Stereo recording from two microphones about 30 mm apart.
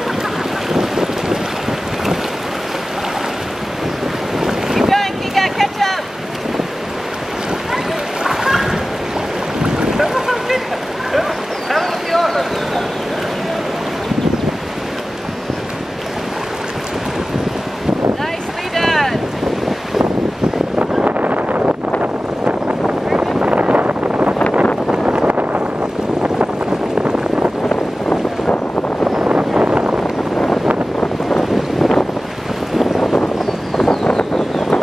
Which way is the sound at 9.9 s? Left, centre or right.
Centre.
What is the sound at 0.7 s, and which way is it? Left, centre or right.
Boat, centre.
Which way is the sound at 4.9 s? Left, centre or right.
Centre.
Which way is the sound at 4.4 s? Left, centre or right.
Centre.